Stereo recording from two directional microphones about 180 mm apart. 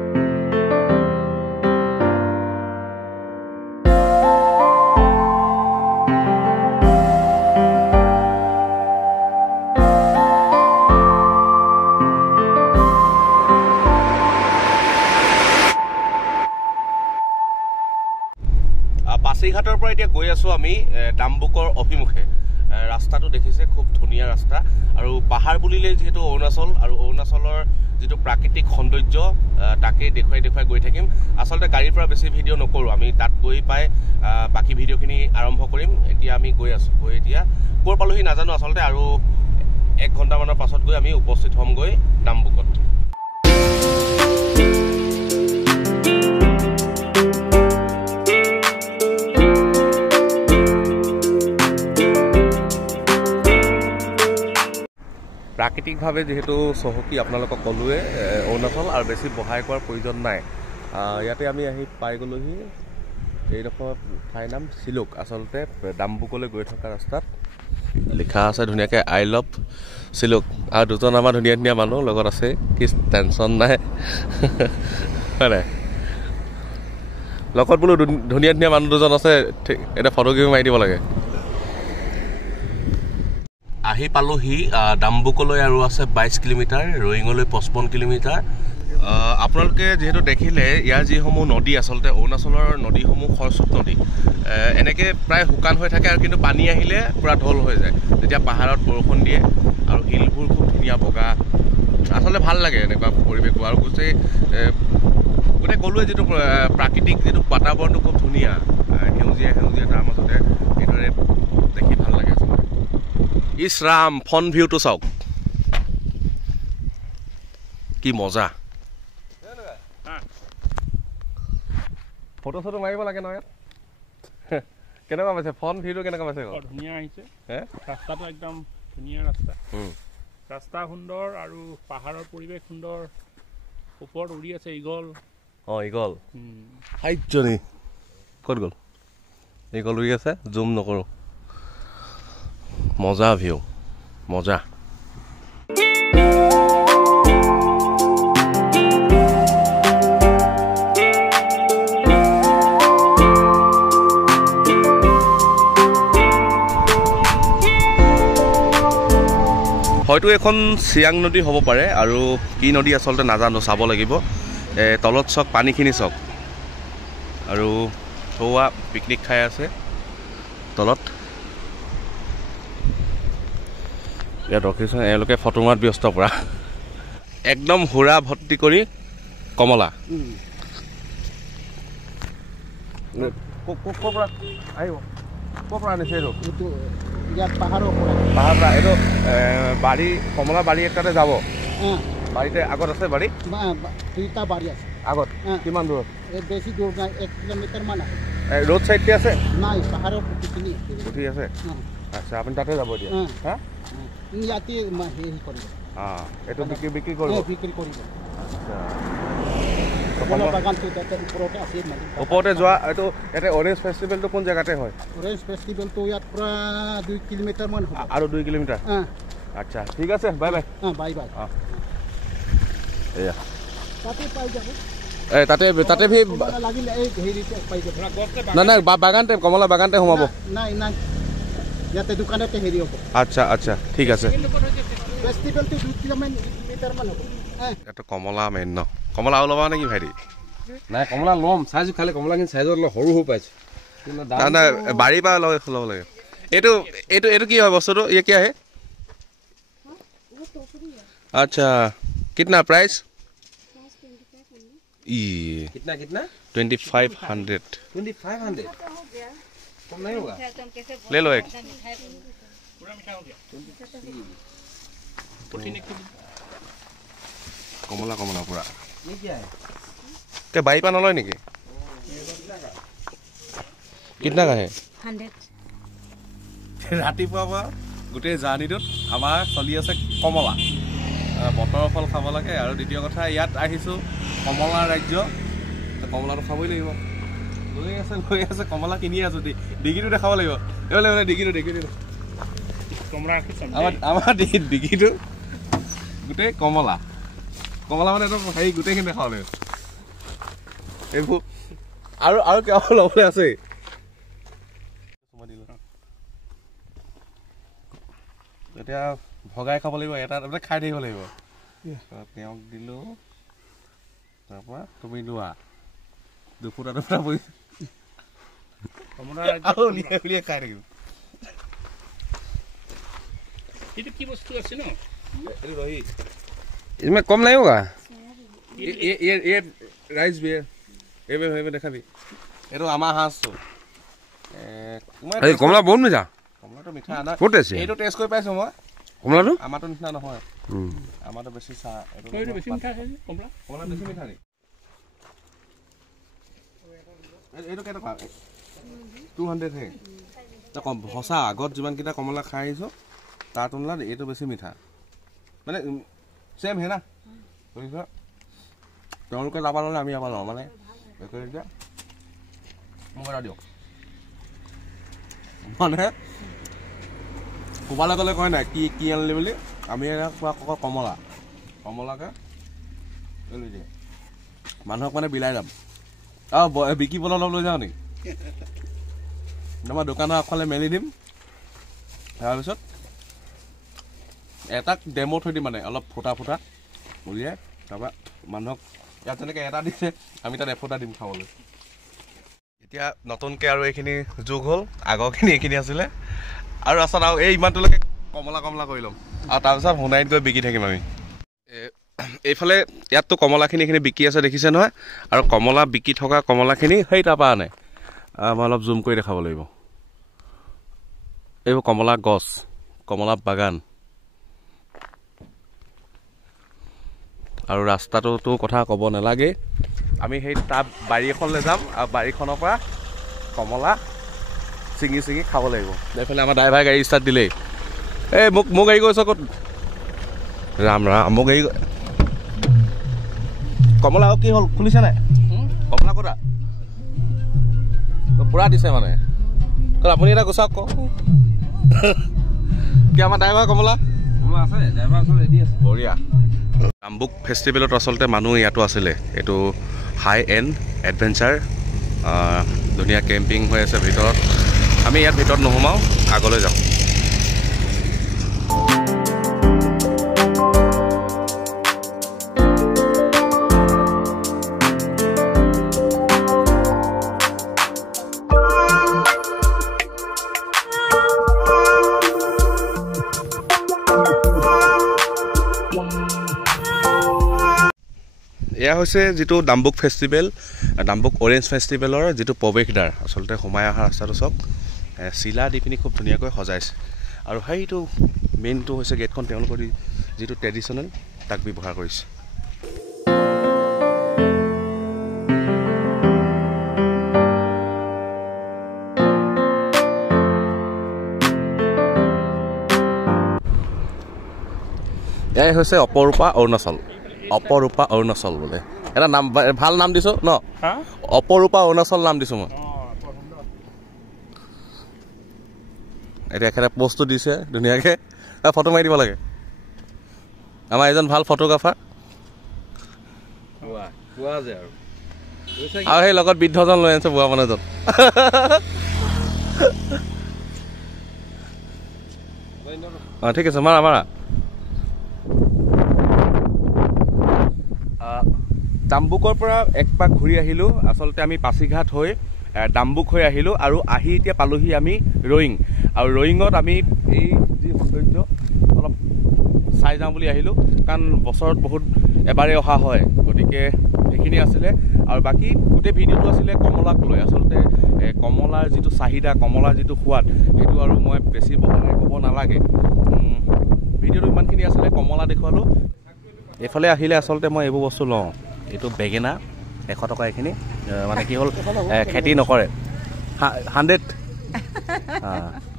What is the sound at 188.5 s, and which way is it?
Speech, 65° right (ahead or behind).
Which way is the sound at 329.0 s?
70° right (ahead or behind).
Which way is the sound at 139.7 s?
5° right (ahead or behind).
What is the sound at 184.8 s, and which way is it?
Speech, 10° right (ahead or behind).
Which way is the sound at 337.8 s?
Centre (ahead or behind).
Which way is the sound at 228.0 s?
45° left (ahead or behind).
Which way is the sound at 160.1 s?
10° right (ahead or behind).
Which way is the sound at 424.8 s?
15° right (ahead or behind).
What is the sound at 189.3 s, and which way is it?
Speech, 15° right (ahead or behind).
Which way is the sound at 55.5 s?
15° right (ahead or behind).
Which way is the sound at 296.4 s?
30° left (ahead or behind).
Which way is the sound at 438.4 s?
25° right (ahead or behind).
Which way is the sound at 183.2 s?
55° right (ahead or behind).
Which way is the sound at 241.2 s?
25° right (ahead or behind).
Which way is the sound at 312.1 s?
Centre (ahead or behind).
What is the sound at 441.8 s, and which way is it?
Speech, 50° right (ahead or behind).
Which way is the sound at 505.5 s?
20° right (ahead or behind).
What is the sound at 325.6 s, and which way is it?
Speech, 40° right (ahead or behind).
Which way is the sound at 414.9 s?
5° left (ahead or behind).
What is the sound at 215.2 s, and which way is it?
Speech, 25° right (ahead or behind).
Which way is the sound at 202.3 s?
15° right (ahead or behind).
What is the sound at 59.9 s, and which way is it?
Speech, 15° right (ahead or behind).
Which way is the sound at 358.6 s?
10° left (ahead or behind).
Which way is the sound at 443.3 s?
25° left (ahead or behind).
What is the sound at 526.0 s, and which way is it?
A man's voice, 10° right (ahead or behind).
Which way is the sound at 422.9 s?
30° right (ahead or behind).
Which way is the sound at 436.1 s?
15° right (ahead or behind).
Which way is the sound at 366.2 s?
55° left (ahead or behind).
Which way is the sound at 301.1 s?
65° right (ahead or behind).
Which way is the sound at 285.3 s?
70° right (ahead or behind).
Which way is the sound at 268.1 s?
10° left (ahead or behind).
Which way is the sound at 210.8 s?
60° right (ahead or behind).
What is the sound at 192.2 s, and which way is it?
Speech, 15° right (ahead or behind).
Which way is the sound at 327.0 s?
15° right (ahead or behind).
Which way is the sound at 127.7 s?
25° right (ahead or behind).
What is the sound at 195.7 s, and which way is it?
Speech, 20° right (ahead or behind).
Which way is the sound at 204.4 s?
30° right (ahead or behind).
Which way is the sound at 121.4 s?
15° right (ahead or behind).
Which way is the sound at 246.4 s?
30° right (ahead or behind).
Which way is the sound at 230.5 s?
5° left (ahead or behind).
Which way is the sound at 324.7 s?
50° right (ahead or behind).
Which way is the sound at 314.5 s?
Centre (ahead or behind).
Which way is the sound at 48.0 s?
Centre (ahead or behind).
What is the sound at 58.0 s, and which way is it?
Speech, 60° left (ahead or behind).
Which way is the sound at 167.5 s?
Centre (ahead or behind).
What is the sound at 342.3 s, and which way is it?
Speech, 75° right (ahead or behind).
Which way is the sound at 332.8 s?
35° right (ahead or behind).